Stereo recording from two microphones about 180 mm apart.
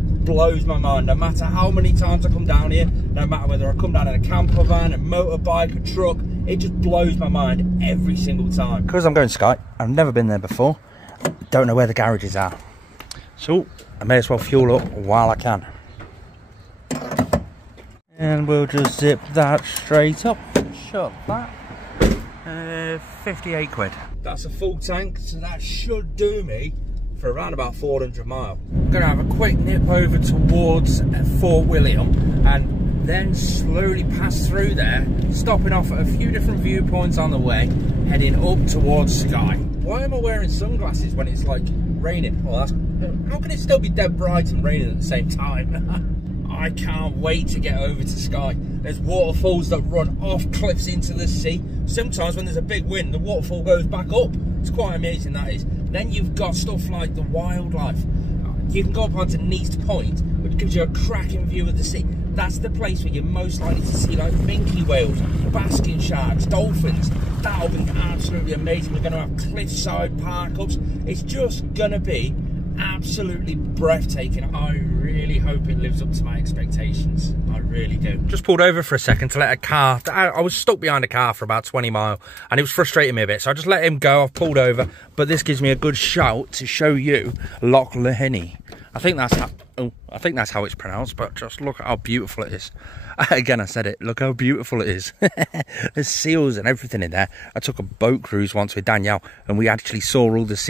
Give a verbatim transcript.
blows my mind. No matter how many times I come down here, no matter whether I come down in a camper van, a motorbike, a truck, it just blows my mind every single time. Because I'm going Skye, I've never been there before, don't know where the garages are, so I may as well fuel up while I can. And we'll just zip that straight up, shut that. Uh, fifty-eight quid. That's a full tank, so that should do me for around about four hundred mile. I'm going to have a quick nip over towards Fort William and then slowly pass through there, stopping off at a few different viewpoints on the way, heading up towards Skye. Why am I wearing sunglasses when it's like raining? Well, that's, how can it still be dead bright and raining at the same time? I can't wait to get over to Skye. There's waterfalls that run off cliffs into the sea. Sometimes when there's a big wind, the waterfall goes back up. It's quite amazing, that is. Then you've got stuff like the wildlife. You can go up onto Neast Point, which gives you a cracking view of the sea. That's the place where you're most likely to see like minke whales, basking sharks, dolphins. That'll be absolutely amazing. We're going to have cliffside park-ups. It's just going to be absolutely breathtaking. I really hope it lives up to my expectations. I really do. Just pulled over for a second to let a car, I, I was stuck behind a car for about twenty mile and it was frustrating me a bit, so I just let him go. I've pulled over, but this gives me a good shout to show you Loch Leheny. I think that's how, oh, I think that's how it's pronounced, but just look at how beautiful it is. Again, I said it, look how beautiful it is. There's seals and everything in there. I took a boat cruise once with Danielle and we actually saw all the seals.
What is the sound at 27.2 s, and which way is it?
Speech, 15° right (ahead or behind).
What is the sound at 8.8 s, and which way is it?
Speech, 15° left (ahead or behind).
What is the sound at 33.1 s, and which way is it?
Speech, 15° right (ahead or behind).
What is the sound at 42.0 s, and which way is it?
Speech, 15° right (ahead or behind).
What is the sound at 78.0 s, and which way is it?
Speech, 5° right (ahead or behind).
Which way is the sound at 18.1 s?
20° left (ahead or behind).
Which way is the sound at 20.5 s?
20° left (ahead or behind).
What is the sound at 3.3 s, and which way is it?
Speech, 10° right (ahead or behind).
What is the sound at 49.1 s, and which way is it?
Speech, centre (ahead or behind).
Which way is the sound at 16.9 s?
30° left (ahead or behind).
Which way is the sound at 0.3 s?
10° right (ahead or behind).